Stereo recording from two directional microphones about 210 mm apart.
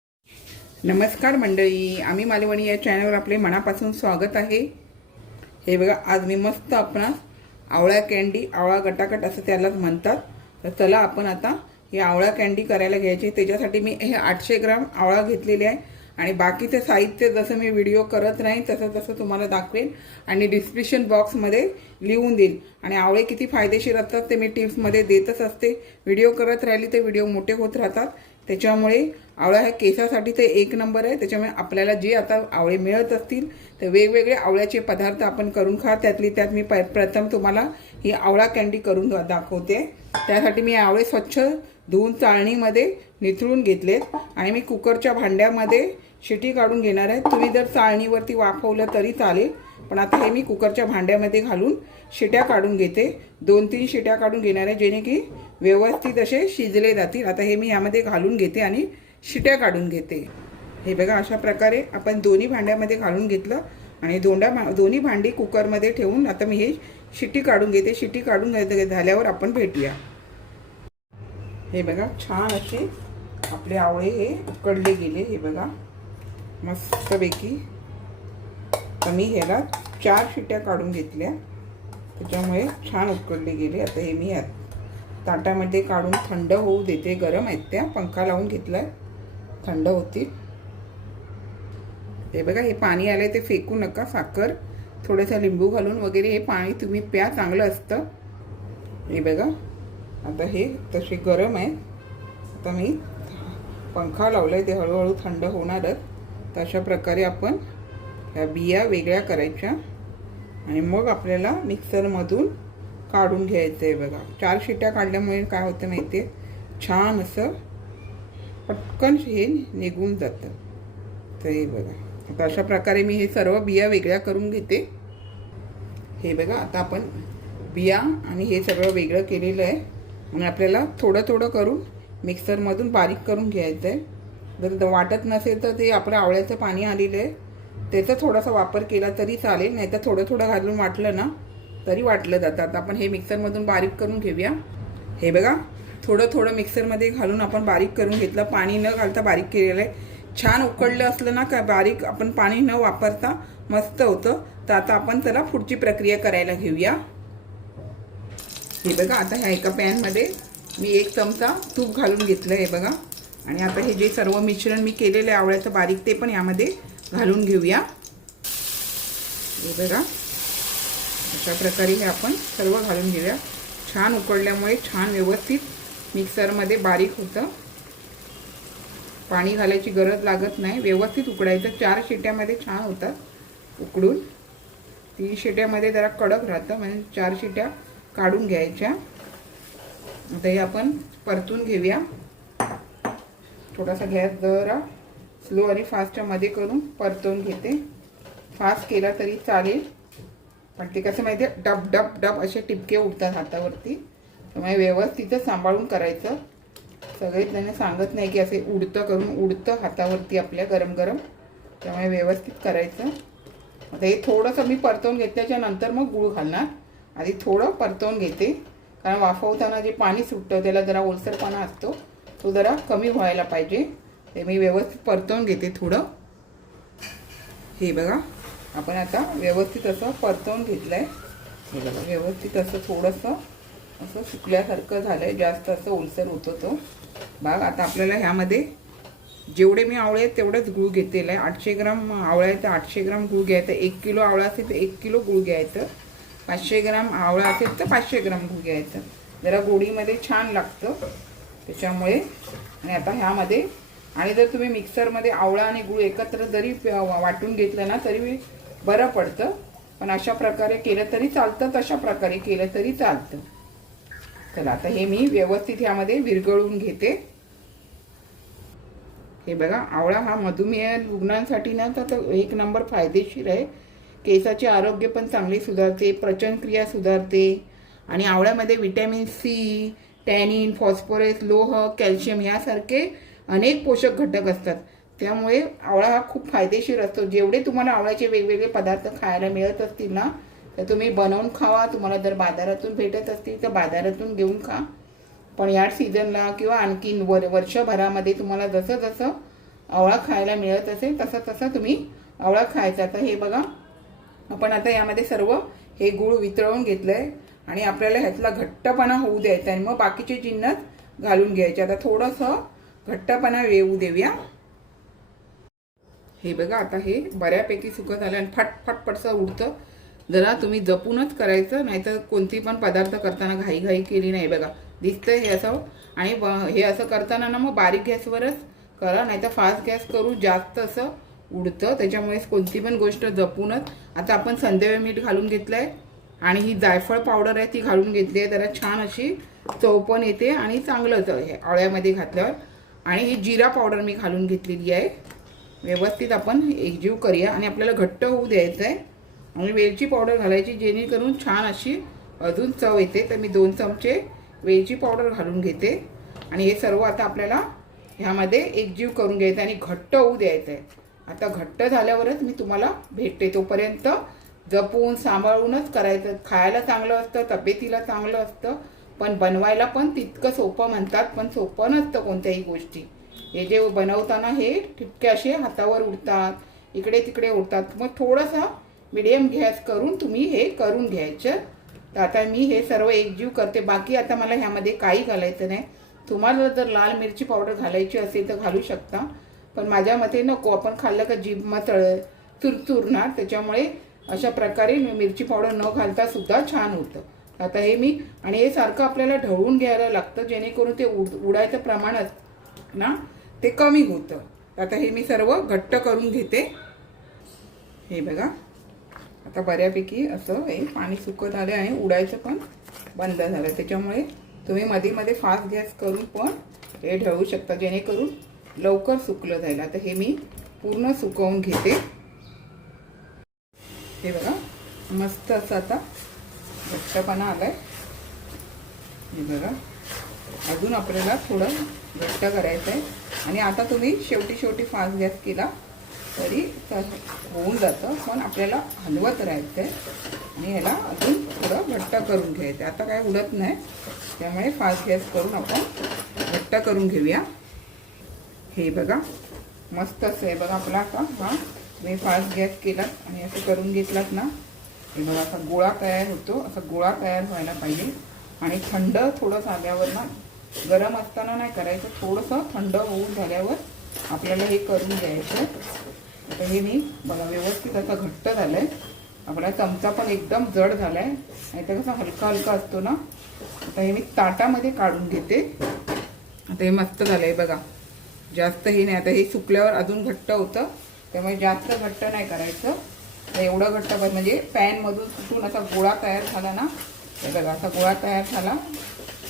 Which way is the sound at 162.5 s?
55° right (ahead or behind).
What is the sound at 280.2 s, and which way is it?
A woman's voice, 50° right (ahead or behind).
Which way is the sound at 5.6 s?
50° left (ahead or behind).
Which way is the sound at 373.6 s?
55° right (ahead or behind).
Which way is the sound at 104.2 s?
35° right (ahead or behind).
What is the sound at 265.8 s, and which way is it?
Speech, 40° right (ahead or behind).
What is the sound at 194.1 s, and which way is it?
Speech, 45° right (ahead or behind).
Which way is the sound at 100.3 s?
40° right (ahead or behind).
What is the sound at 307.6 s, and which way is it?
A woman's voice, 45° right (ahead or behind).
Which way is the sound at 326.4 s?
55° right (ahead or behind).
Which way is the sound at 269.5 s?
50° right (ahead or behind).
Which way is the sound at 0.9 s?
50° left (ahead or behind).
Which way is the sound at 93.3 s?
50° right (ahead or behind).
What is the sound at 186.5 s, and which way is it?
Speech, 55° right (ahead or behind).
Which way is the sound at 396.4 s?
50° right (ahead or behind).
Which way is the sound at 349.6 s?
45° right (ahead or behind).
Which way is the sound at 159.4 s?
55° right (ahead or behind).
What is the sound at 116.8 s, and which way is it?
Speech, 45° right (ahead or behind).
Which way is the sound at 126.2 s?
50° right (ahead or behind).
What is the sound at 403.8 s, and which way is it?
A woman's voice, 55° right (ahead or behind).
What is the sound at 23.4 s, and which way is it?
A woman's voice, 50° left (ahead or behind).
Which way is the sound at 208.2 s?
45° right (ahead or behind).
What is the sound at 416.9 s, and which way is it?
Speech, 5° left (ahead or behind).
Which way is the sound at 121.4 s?
45° right (ahead or behind).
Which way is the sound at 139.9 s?
45° right (ahead or behind).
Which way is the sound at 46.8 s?
50° left (ahead or behind).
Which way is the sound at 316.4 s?
55° right (ahead or behind).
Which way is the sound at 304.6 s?
45° right (ahead or behind).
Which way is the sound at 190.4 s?
55° right (ahead or behind).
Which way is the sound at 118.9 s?
45° right (ahead or behind).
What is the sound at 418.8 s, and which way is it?
A woman's voice, 45° right (ahead or behind).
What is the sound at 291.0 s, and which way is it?
A woman's voice, 45° right (ahead or behind).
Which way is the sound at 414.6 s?
45° right (ahead or behind).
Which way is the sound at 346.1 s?
55° right (ahead or behind).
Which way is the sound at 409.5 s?
45° right (ahead or behind).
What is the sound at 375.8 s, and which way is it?
A woman's voice, 50° right (ahead or behind).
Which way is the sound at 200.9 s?
45° right (ahead or behind).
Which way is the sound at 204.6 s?
40° right (ahead or behind).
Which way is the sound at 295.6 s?
45° right (ahead or behind).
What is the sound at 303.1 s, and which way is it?
A woman's voice, 45° right (ahead or behind).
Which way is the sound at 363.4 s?
55° right (ahead or behind).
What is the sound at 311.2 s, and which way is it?
A woman's voice, 45° right (ahead or behind).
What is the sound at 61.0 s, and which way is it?
Speech, 50° left (ahead or behind).